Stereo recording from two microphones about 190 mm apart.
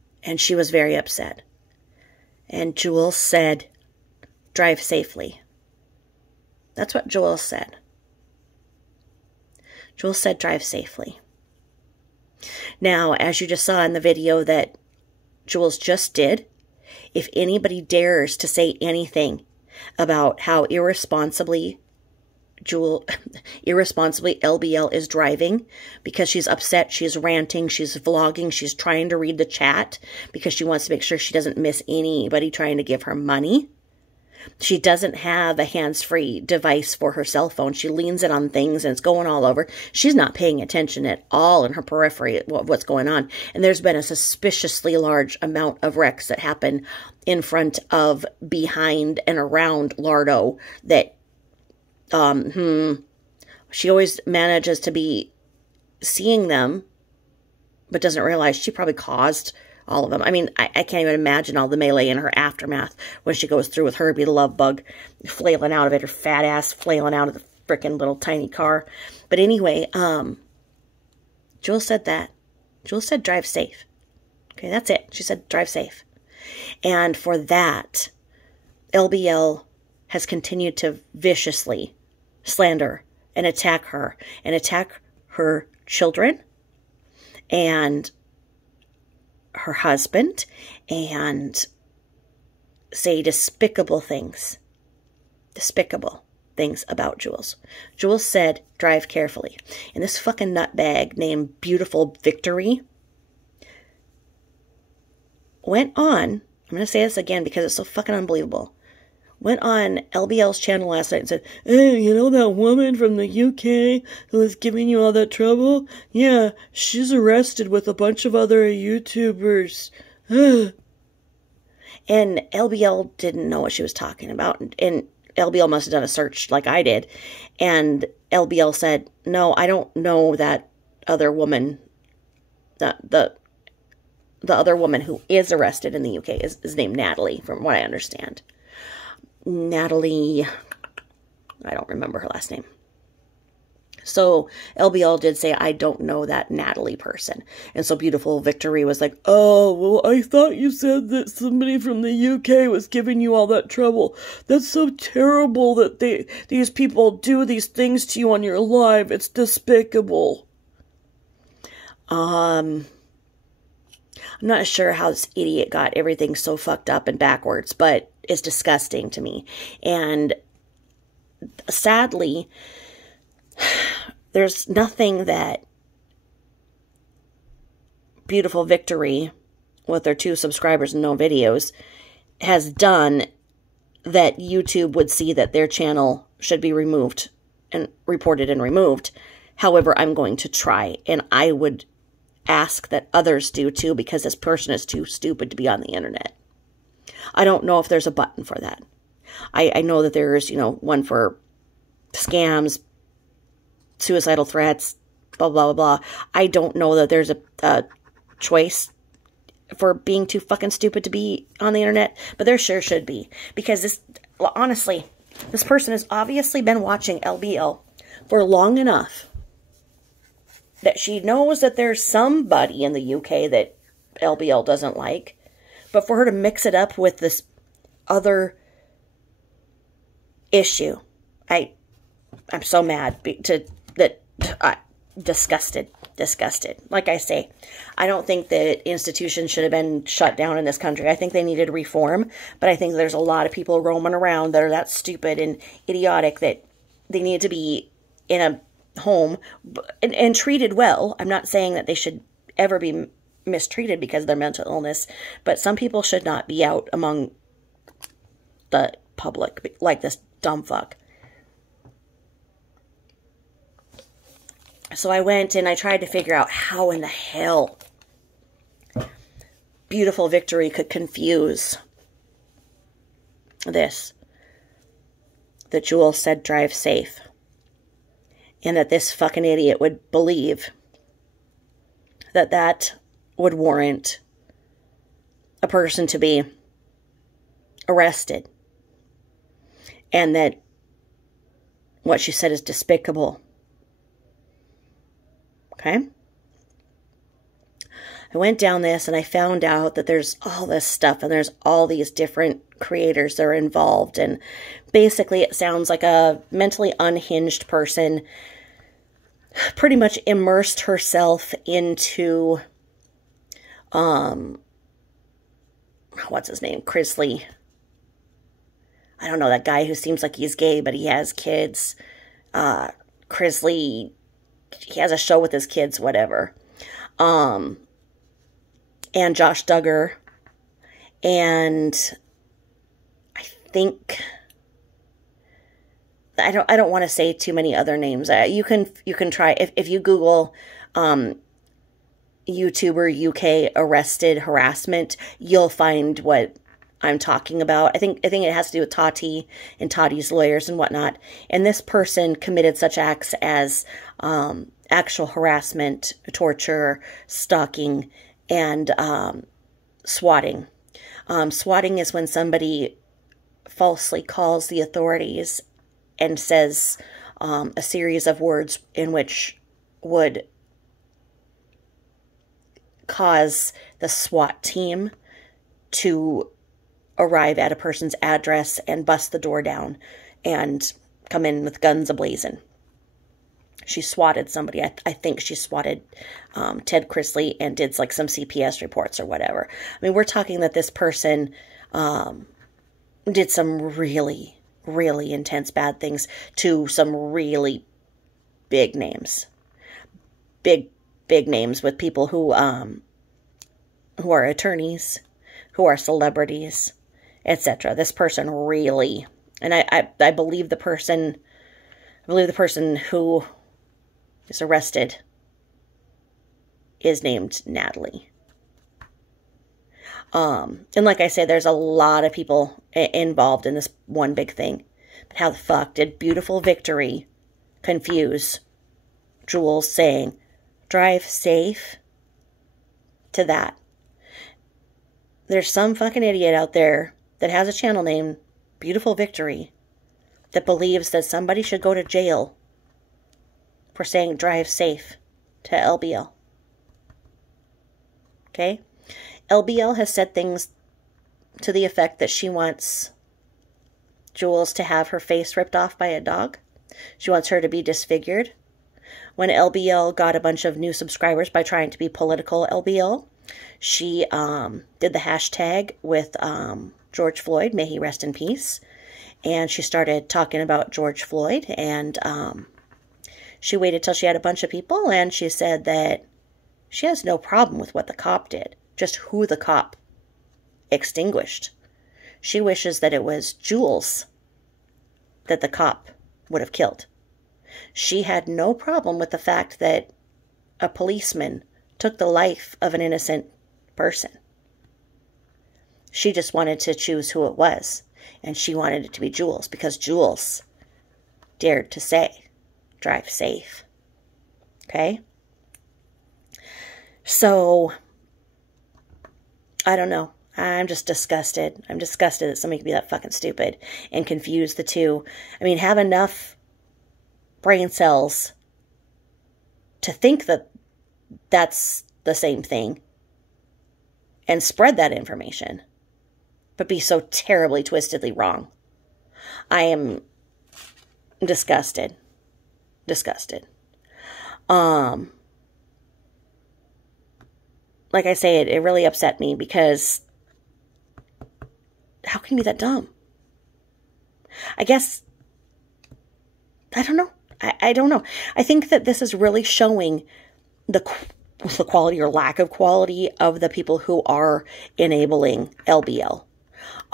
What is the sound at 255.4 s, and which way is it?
Speech, 5° right (ahead or behind).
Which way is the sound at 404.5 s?
5° right (ahead or behind).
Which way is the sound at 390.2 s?
5° right (ahead or behind).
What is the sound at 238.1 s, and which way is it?
Speech, 5° right (ahead or behind).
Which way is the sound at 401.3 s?
5° right (ahead or behind).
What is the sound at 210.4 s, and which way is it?
Speech, 35° left (ahead or behind).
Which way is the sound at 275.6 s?
Centre (ahead or behind).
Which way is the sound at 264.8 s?
5° right (ahead or behind).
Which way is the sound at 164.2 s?
35° left (ahead or behind).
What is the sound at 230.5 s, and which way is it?
A woman's voice, centre (ahead or behind).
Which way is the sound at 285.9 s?
5° right (ahead or behind).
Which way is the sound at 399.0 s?
5° right (ahead or behind).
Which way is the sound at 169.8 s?
35° left (ahead or behind).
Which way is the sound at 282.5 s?
5° right (ahead or behind).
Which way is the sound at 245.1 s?
Centre (ahead or behind).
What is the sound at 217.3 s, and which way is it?
A woman's voice, 5° right (ahead or behind).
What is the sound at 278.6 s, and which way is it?
A woman's voice, 5° right (ahead or behind).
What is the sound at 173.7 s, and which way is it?
Gasp, 30° left (ahead or behind).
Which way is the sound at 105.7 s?
35° left (ahead or behind).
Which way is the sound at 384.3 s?
5° right (ahead or behind).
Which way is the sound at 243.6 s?
5° right (ahead or behind).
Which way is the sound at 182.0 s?
5° right (ahead or behind).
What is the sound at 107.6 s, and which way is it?
Speech, 40° left (ahead or behind).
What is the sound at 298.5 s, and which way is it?
A woman's voice, centre (ahead or behind).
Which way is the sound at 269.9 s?
Centre (ahead or behind).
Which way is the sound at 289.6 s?
Centre (ahead or behind).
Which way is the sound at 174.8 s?
30° left (ahead or behind).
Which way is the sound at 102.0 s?
35° left (ahead or behind).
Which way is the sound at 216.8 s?
15° left (ahead or behind).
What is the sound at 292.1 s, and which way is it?
A woman's voice, 5° right (ahead or behind).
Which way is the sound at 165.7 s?
35° left (ahead or behind).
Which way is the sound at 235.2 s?
5° right (ahead or behind).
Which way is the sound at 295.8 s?
5° right (ahead or behind).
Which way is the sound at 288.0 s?
Centre (ahead or behind).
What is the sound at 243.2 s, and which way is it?
Speech, 10° left (ahead or behind).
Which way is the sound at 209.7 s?
30° left (ahead or behind).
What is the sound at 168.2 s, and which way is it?
Speech, centre (ahead or behind).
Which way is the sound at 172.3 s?
5° right (ahead or behind).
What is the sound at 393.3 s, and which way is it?
Speech, centre (ahead or behind).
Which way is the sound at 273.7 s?
Centre (ahead or behind).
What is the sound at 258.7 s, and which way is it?
Speech, 5° right (ahead or behind).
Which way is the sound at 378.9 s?
Centre (ahead or behind).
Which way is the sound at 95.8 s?
35° left (ahead or behind).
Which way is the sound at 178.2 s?
35° left (ahead or behind).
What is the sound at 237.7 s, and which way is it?
A woman's voice, 15° left (ahead or behind).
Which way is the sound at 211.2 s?
5° right (ahead or behind).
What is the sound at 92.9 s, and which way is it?
Speech, centre (ahead or behind).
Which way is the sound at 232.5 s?
5° right (ahead or behind).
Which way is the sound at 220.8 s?
5° right (ahead or behind).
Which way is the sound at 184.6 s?
35° left (ahead or behind).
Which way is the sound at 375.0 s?
5° right (ahead or behind).